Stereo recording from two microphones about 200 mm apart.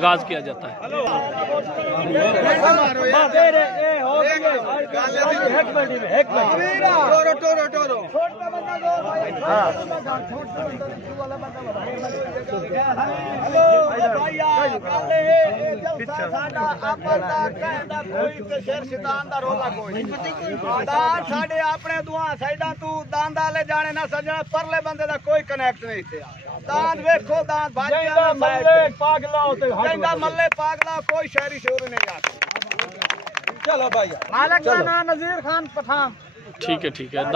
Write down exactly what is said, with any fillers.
आगाज किया जाता है। साढ़े अपने दुआ साइडा तू दांद ले जाने ना सजना परले बंदे दा कोई कनेक्ट नहीं थे। दांद वेखो दांद भाजिया पागला कहंदा मल्ले पागला कोई शहरी शोर नहीं आता। चलो भाई मालिक का नाम नजीर खान पठान। ठीक है ठीक है।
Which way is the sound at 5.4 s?
25° left (ahead or behind).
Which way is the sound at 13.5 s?
35° right (ahead or behind).